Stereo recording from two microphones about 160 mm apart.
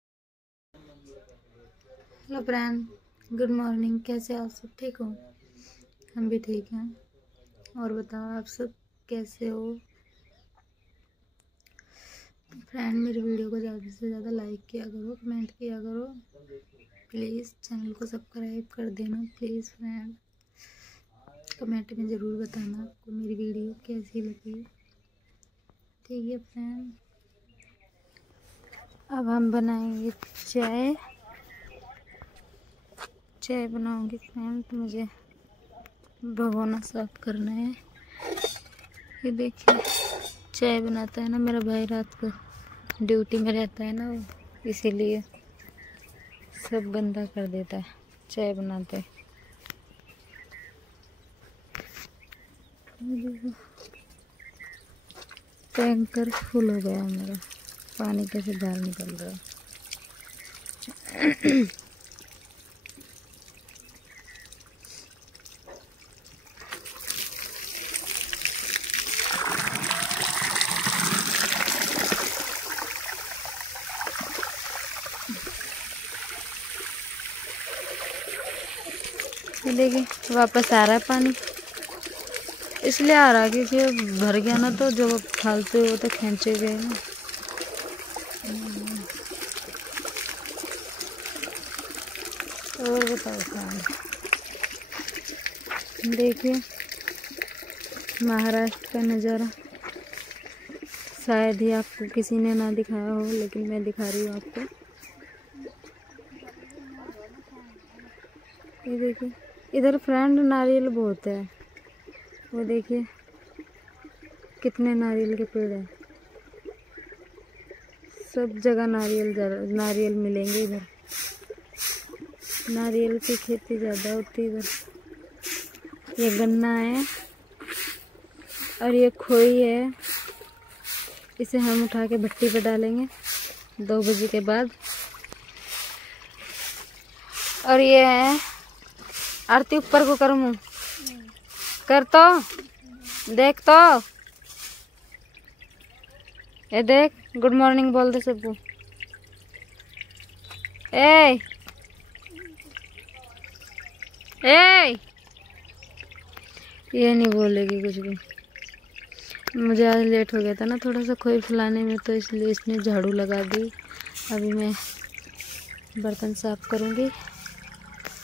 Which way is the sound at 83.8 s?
10° left (ahead or behind).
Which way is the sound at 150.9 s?
5° right (ahead or behind).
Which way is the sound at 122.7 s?
5° right (ahead or behind).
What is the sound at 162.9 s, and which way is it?
Speech, 5° left (ahead or behind).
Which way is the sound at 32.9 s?
Centre (ahead or behind).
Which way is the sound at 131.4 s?
Centre (ahead or behind).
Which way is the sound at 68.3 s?
40° left (ahead or behind).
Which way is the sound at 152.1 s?
45° left (ahead or behind).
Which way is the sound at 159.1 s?
5° right (ahead or behind).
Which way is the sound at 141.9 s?
5° right (ahead or behind).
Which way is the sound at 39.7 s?
35° right (ahead or behind).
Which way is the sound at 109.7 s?
Centre (ahead or behind).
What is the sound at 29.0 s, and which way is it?
Speech, centre (ahead or behind).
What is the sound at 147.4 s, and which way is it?
Speech, 5° right (ahead or behind).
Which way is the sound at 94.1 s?
40° left (ahead or behind).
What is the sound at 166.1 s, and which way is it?
Speech, 5° left (ahead or behind).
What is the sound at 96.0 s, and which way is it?
Speech, 65° left (ahead or behind).